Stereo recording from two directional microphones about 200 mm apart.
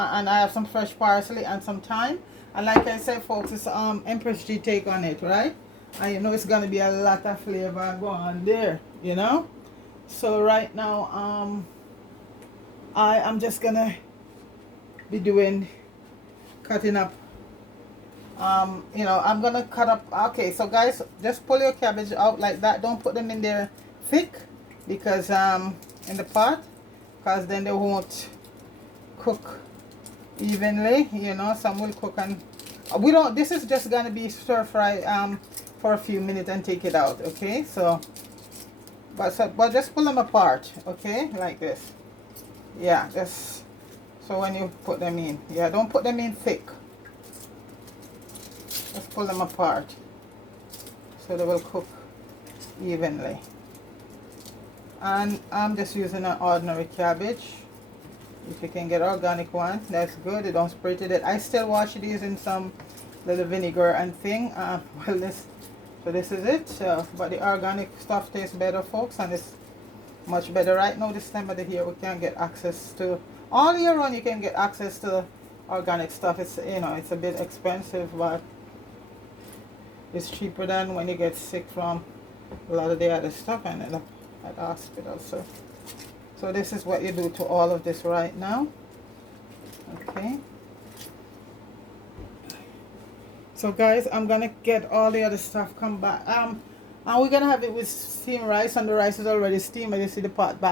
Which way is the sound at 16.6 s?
55° left (ahead or behind).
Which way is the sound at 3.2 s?
30° left (ahead or behind).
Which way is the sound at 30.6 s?
20° left (ahead or behind).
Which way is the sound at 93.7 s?
40° left (ahead or behind).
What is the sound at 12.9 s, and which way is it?
Speech, 35° left (ahead or behind).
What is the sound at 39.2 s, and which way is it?
Speech, 15° left (ahead or behind).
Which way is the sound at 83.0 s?
30° left (ahead or behind).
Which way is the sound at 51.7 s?
20° left (ahead or behind).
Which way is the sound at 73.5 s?
15° left (ahead or behind).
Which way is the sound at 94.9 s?
55° left (ahead or behind).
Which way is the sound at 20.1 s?
20° left (ahead or behind).